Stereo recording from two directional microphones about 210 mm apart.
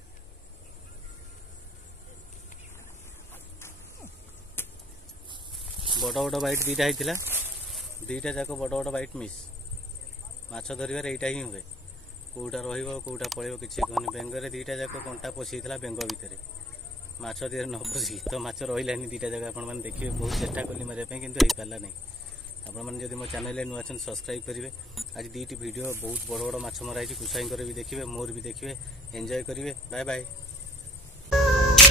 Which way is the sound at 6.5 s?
10° right (ahead or behind).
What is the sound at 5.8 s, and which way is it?
Snake, 20° right (ahead or behind).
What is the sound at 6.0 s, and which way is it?
Speech, centre (ahead or behind).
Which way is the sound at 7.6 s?
Centre (ahead or behind).